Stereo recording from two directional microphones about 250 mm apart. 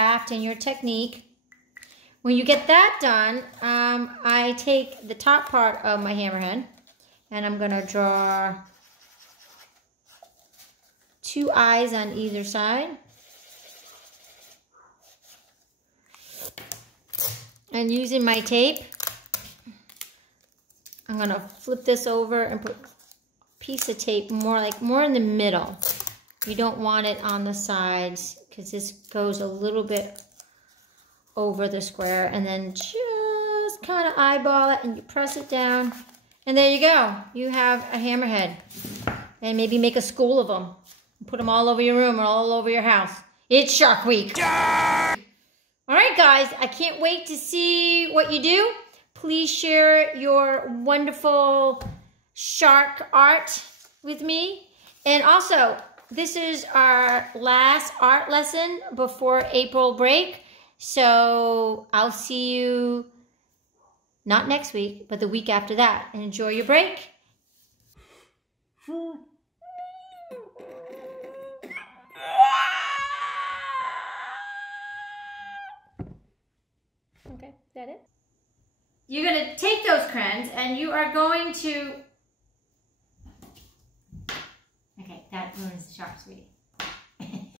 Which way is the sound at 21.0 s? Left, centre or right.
Right.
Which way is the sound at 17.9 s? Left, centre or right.
Right.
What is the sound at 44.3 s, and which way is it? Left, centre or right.
Music, centre.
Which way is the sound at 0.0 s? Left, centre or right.
Right.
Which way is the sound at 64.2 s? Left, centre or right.
Right.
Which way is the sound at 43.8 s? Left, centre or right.
Right.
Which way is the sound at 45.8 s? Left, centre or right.
Right.